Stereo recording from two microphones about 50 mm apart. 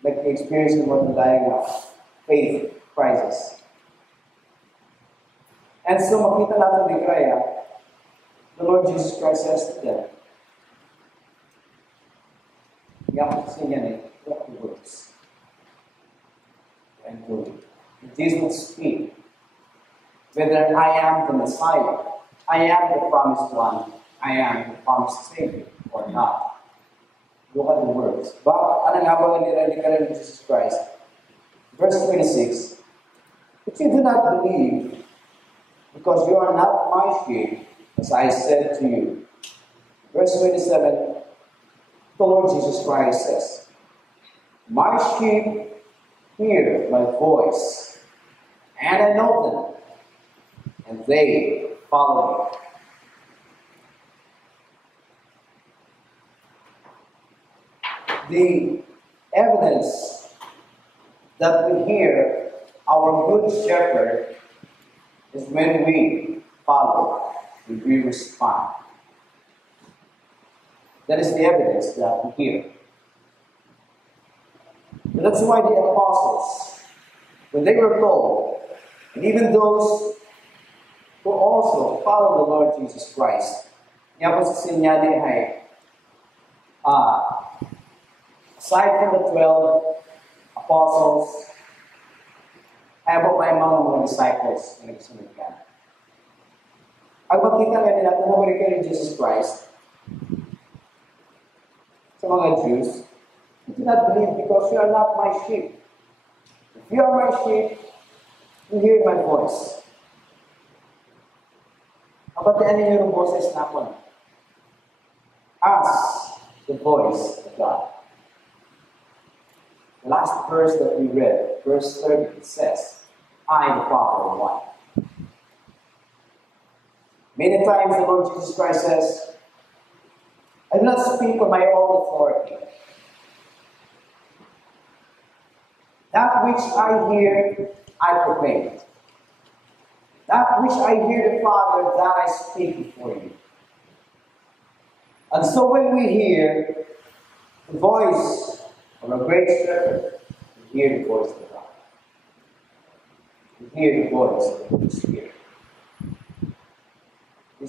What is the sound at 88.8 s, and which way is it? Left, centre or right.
A man's voice, centre.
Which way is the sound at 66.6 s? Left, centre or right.
Centre.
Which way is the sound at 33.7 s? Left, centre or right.
Centre.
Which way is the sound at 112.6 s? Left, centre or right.
Centre.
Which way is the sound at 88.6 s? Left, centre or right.
Centre.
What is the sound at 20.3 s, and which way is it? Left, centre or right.
A man's voice, centre.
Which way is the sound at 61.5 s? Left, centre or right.
Centre.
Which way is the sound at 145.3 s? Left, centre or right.
Centre.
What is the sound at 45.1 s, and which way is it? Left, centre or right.
A man's voice, centre.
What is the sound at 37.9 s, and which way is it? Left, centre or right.
A man's voice, centre.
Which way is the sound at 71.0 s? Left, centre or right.
Centre.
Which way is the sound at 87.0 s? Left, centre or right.
Centre.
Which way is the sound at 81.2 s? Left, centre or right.
Centre.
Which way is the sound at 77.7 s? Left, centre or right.
Centre.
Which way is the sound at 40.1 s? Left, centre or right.
Centre.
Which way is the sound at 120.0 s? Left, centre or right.
Centre.